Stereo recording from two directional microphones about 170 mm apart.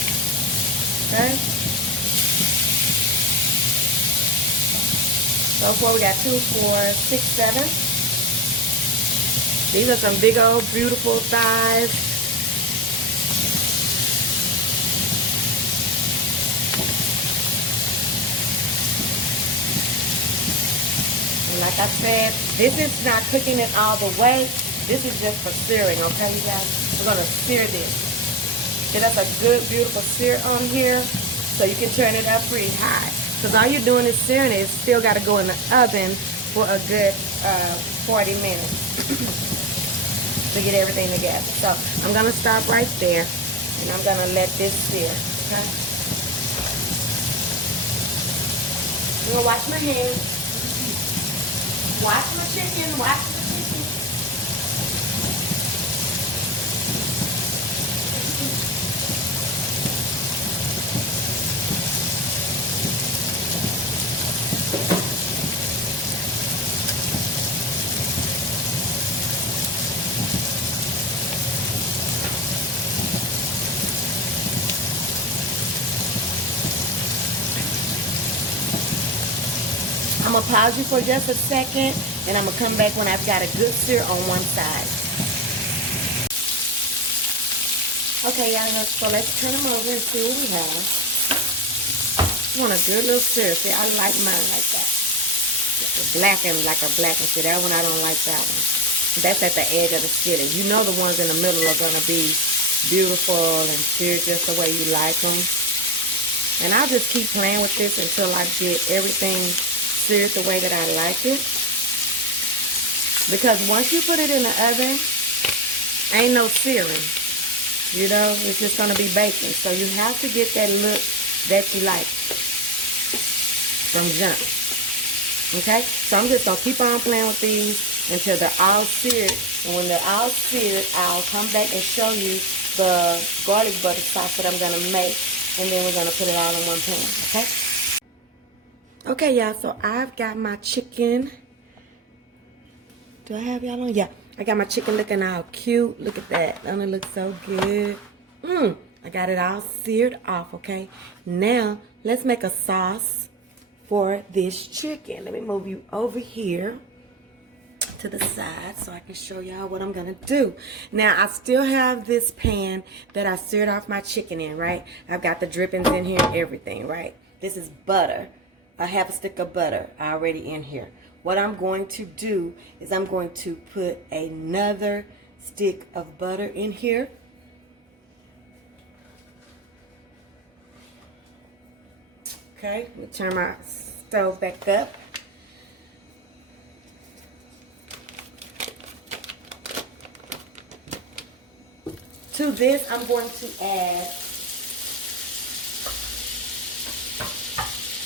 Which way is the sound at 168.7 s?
60° right (ahead or behind).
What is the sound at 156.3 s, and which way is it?
Speech, 45° right (ahead or behind).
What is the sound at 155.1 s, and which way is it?
Speech, 10° left (ahead or behind).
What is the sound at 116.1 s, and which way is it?
Stir, 65° right (ahead or behind).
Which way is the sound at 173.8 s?
60° right (ahead or behind).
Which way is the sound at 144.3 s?
75° right (ahead or behind).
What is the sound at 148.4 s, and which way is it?
Speech, 75° right (ahead or behind).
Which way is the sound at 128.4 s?
50° right (ahead or behind).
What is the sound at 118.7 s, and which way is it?
Stir, 60° right (ahead or behind).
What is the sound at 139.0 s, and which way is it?
A woman's voice, 65° right (ahead or behind).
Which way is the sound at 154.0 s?
45° right (ahead or behind).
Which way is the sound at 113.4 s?
50° right (ahead or behind).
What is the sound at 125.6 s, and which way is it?
Frying, 45° right (ahead or behind).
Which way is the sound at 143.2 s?
45° right (ahead or behind).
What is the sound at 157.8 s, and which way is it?
Speech, 90° right.